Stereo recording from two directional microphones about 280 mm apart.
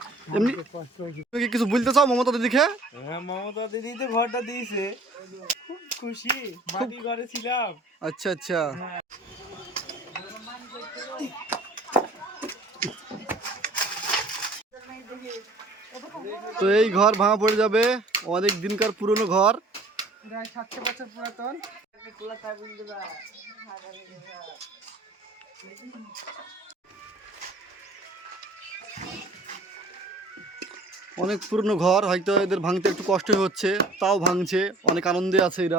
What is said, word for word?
এমনি তুমি কিছু বলতে চাও মমতা দিদিকে? হ্যাঁ, মমতা দিদি তো ঘরটা দিয়েছে, খুব খুশি, মাটি ঘরে ছিলাম। আচ্ছা আচ্ছা, তো এই ঘর ভাঙা পড়ে যাবে, অনেক দিনকার পুরনো ঘর, প্রায় সাতশো বছর পুরাতন। অনেক পুরনো ঘর, হয়তো এদের ভাঙতে একটু কষ্ট হচ্ছে, তাও ভাঙছে, অনেক আনন্দে আছে এরা।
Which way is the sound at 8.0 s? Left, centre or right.
Centre.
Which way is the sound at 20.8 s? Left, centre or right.
Centre.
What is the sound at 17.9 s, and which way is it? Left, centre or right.
Speech, centre.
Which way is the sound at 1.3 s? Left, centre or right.
Centre.